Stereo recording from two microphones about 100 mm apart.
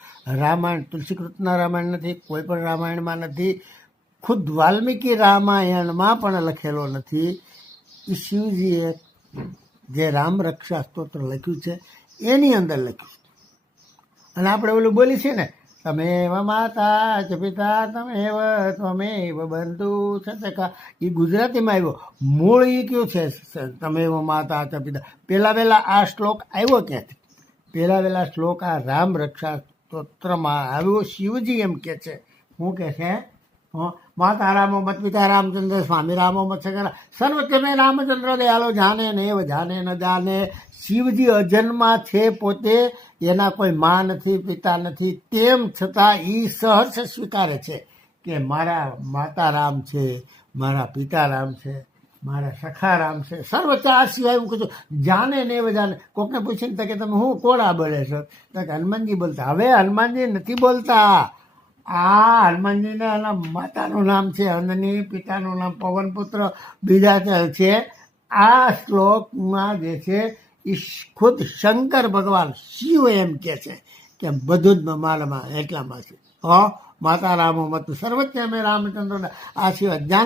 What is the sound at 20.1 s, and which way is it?
Speech, 10° right (ahead or behind).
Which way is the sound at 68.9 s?
30° right (ahead or behind).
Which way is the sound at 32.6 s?
15° right (ahead or behind).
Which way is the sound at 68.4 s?
15° right (ahead or behind).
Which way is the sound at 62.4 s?
25° right (ahead or behind).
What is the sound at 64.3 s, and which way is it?
Speech, 35° right (ahead or behind).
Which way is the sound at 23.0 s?
20° right (ahead or behind).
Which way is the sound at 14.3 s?
30° right (ahead or behind).